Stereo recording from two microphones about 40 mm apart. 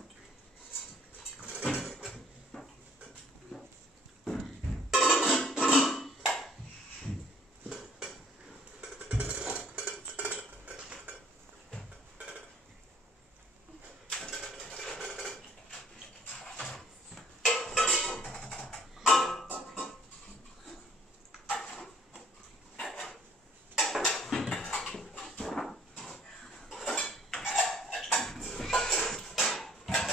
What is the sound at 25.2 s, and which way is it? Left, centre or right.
Dog, centre.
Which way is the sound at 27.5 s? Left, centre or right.
Centre.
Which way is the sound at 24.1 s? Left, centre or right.
Centre.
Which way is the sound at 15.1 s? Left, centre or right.
Centre.